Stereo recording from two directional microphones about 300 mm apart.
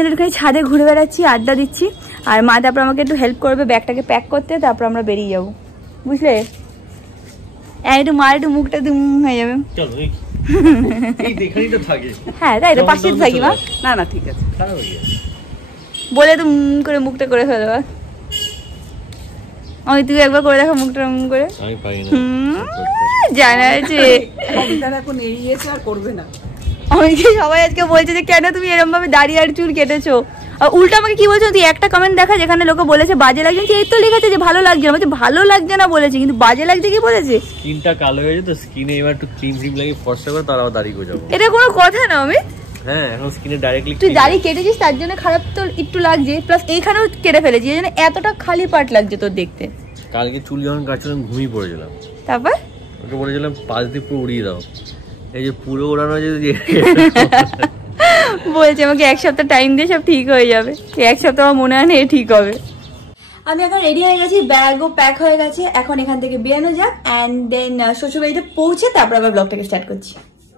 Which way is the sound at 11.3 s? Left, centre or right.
Left.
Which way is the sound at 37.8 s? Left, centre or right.
Left.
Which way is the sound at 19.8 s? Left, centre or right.
Centre.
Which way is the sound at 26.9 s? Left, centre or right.
Centre.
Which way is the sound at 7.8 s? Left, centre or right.
Centre.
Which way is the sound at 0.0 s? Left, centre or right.
Centre.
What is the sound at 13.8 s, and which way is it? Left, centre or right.
A woman's voice, centre.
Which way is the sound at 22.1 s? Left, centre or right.
Centre.